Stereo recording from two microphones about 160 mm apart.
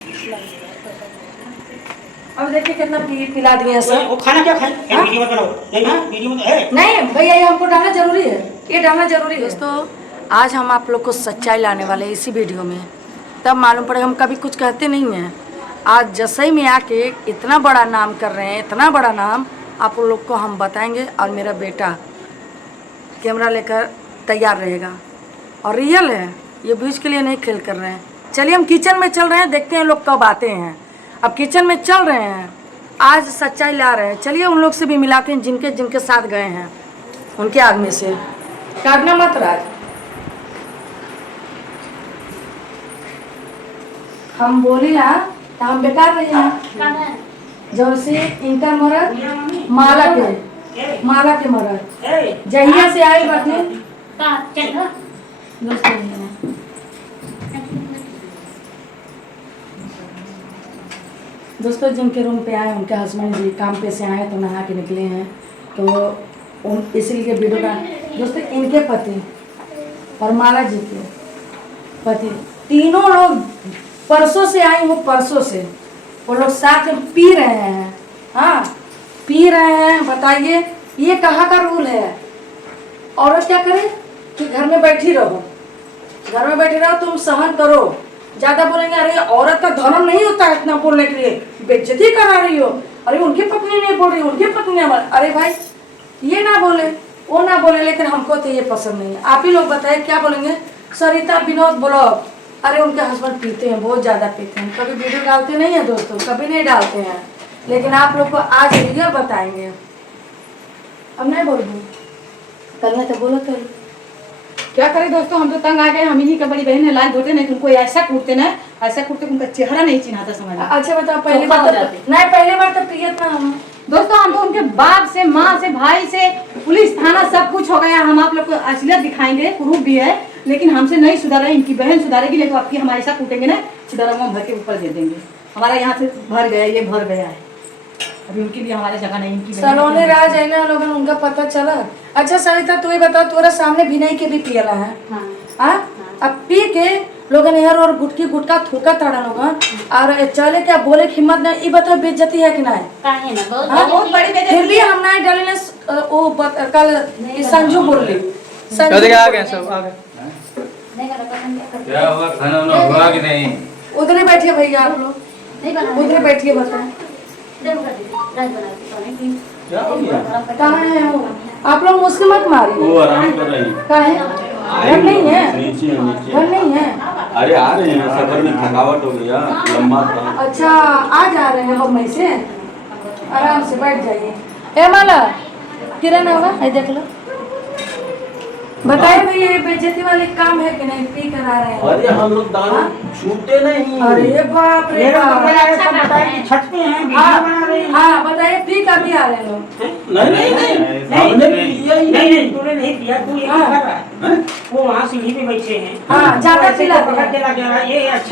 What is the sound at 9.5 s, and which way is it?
A woman's voice, centre (ahead or behind).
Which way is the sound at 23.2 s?
15° right (ahead or behind).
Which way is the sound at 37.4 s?
20° right (ahead or behind).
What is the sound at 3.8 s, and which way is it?
A woman's voice, 55° right (ahead or behind).